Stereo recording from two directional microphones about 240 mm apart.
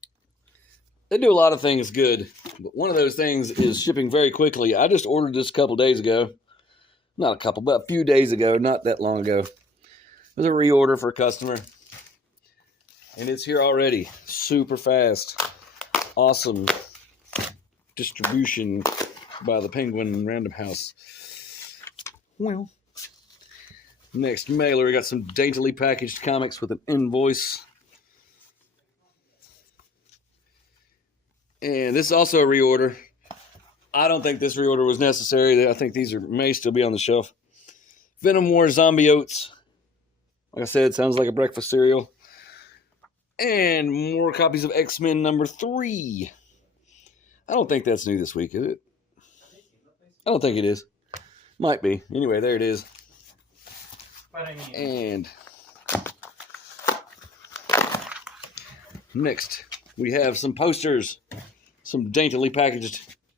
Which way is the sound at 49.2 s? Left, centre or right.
Left.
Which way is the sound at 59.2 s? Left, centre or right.
Left.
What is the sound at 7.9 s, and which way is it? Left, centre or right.
Speech, centre.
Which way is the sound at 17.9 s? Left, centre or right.
Left.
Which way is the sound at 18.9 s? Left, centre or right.
Centre.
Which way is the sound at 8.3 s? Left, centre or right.
Right.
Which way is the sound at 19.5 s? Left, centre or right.
Left.